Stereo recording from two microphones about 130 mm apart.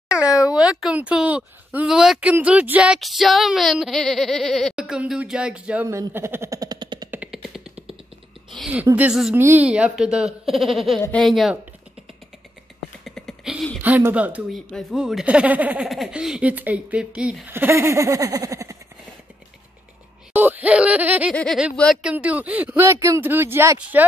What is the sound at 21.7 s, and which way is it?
A woman's voice, 5° left (ahead or behind).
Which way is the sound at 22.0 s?
10° right (ahead or behind).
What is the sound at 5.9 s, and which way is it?
Speech, 20° right (ahead or behind).